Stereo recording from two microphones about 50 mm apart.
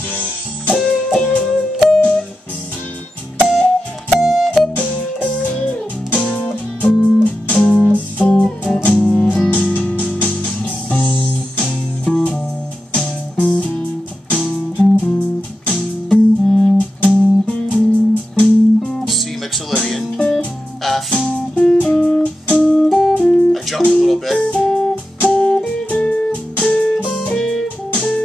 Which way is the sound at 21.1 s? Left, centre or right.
Left.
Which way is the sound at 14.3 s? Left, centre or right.
Left.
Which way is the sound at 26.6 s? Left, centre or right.
Left.